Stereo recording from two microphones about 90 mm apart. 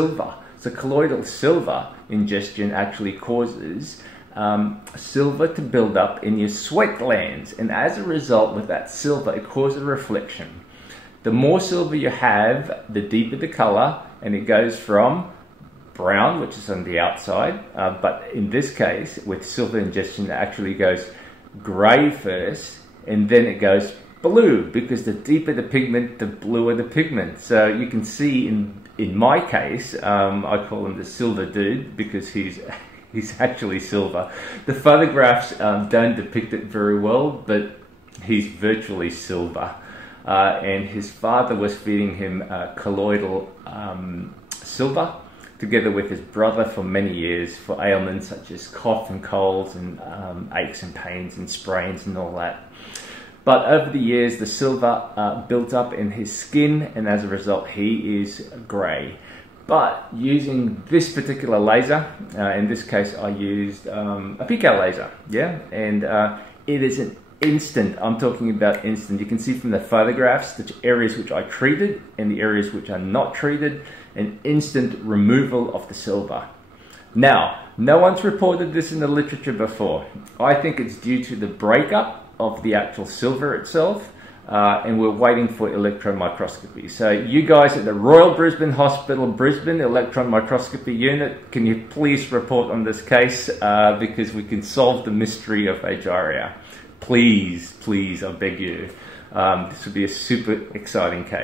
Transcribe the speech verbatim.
silver. So colloidal silver ingestion actually causes um, silver to build up in your sweat glands, and as a result with that silver, it causes a reflection. The more silver you have, the deeper the color, and it goes from brown, which is on the outside, uh, but in this case, with silver ingestion, it actually goes gray first, and then it goes blue, because the deeper the pigment, the bluer the pigment. So you can see in in my case, um, I call him the silver dude because he's he's actually silver. The photographs um, don't depict it very well, but he's virtually silver. Uh, and his father was feeding him uh, colloidal um, silver together with his brother for many years for ailments such as cough and colds and um, aches and pains and sprains and all that. But over the years, the silver uh, built up in his skin, and as a result, he is grey. But using this particular laser, uh, in this case, I used um, a Pico laser, yeah, and uh, it is an instant. I'm talking about instant. You can see from the photographs the areas which I treated and the areas which are not treated, an instant removal of the silver. Now, no one's reported this in the literature before. I think it's due to the breakup of the actual silver itself, uh, and we're waiting for electron microscopy. So you guys at the Royal Brisbane Hospital, Brisbane Electron Microscopy Unit, can you please report on this case, uh, because we can solve the mystery of Ajaria. Please, please, I beg you. Um, this would be a super exciting case.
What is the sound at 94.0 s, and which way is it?
Speech, 5° right (ahead or behind).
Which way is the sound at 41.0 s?
30° right (ahead or behind).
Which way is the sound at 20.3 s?
20° right (ahead or behind).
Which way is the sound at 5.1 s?
15° right (ahead or behind).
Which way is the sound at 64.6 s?
20° right (ahead or behind).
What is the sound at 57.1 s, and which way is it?
Speech, 20° right (ahead or behind).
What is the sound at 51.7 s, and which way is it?
Speech, 15° right (ahead or behind).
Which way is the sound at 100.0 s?
20° right (ahead or behind).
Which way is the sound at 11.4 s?
20° right (ahead or behind).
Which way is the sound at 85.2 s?
20° right (ahead or behind).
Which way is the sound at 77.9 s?
20° right (ahead or behind).